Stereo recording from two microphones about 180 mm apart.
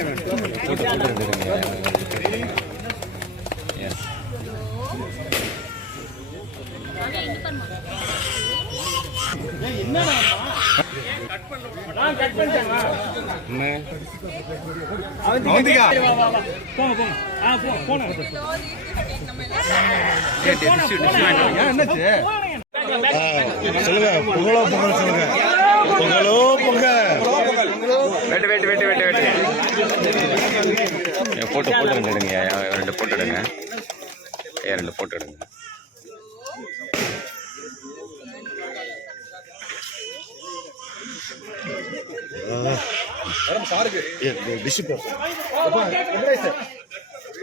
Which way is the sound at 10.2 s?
25° right (ahead or behind).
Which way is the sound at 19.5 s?
45° left (ahead or behind).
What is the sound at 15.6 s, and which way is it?
Speech, 40° left (ahead or behind).